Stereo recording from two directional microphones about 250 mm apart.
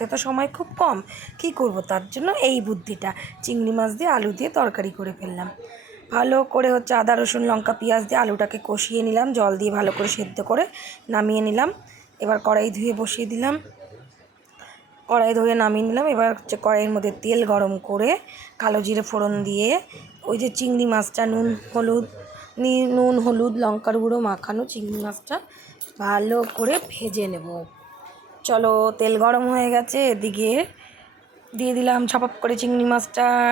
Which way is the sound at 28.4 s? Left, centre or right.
Centre.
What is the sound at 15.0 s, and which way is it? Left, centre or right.
A woman's voice, centre.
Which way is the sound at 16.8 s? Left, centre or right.
Centre.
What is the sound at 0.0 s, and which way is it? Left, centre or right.
A woman's voice, centre.